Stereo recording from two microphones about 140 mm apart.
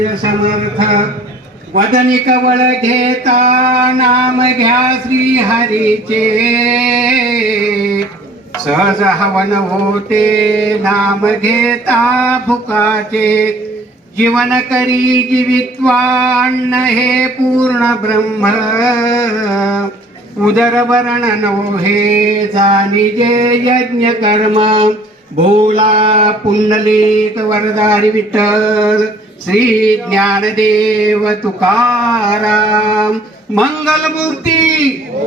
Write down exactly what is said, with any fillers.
समर्थ वदनी कवळ घेता नाम घ्या श्री हरीचे सहज हवन होते नाम घेता भुकाचे जीवन करी जीवित्वान्न हे पूर्ण ब्रह्म उदर वर्णन हे जानिजे यज्ञ कर्म भोला पुंडलिक वरदारी विठ्ठल श्री ज्ञानदेव तुकाराम मंगल मूर्ती।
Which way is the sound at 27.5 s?
20° right (ahead or behind).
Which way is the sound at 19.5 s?
5° right (ahead or behind).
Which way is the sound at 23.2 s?
35° right (ahead or behind).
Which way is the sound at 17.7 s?
15° left (ahead or behind).